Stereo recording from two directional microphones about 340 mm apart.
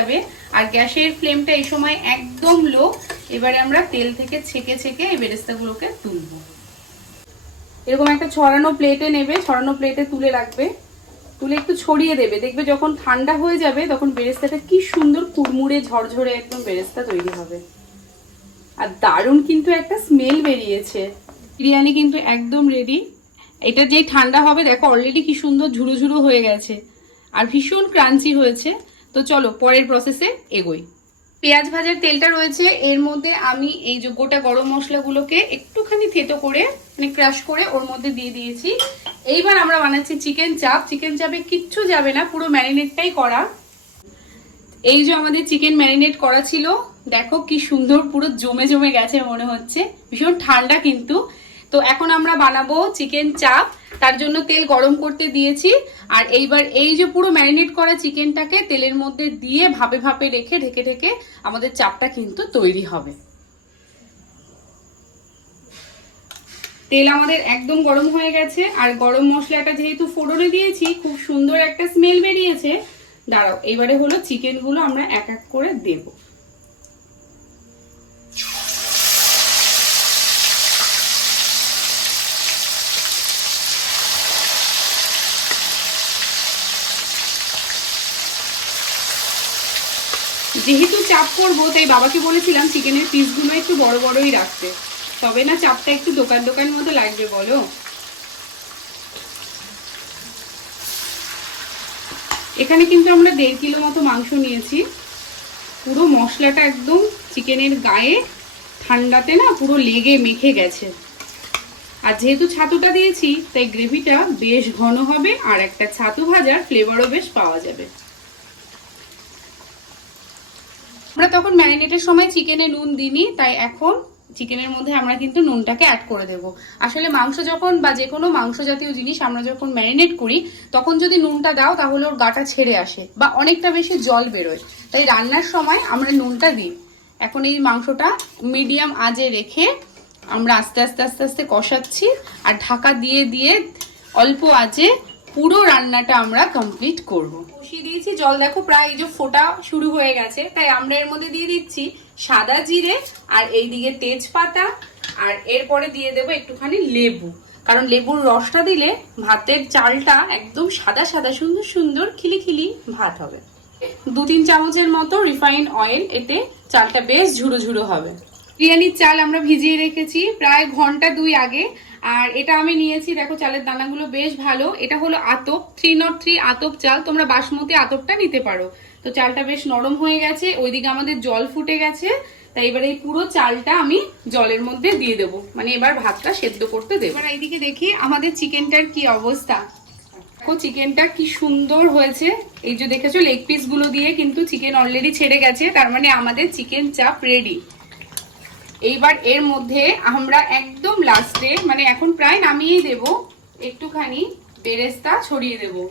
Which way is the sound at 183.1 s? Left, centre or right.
Right.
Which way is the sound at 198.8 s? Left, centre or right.
Right.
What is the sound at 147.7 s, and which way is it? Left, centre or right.
A woman's voice, right.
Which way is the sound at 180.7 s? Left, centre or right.
Right.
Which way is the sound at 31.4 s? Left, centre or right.
Centre.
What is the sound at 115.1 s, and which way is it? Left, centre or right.
Speech, centre.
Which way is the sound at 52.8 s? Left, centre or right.
Centre.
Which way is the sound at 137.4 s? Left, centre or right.
Centre.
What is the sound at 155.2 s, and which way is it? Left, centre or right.
A woman's voice, right.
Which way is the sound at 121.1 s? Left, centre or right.
Centre.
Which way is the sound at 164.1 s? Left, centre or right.
Right.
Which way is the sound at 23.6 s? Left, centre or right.
Centre.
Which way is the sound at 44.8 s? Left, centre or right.
Centre.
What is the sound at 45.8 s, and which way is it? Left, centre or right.
A woman's voice, centre.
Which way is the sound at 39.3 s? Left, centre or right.
Centre.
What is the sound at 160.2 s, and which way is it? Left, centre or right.
A woman's voice, right.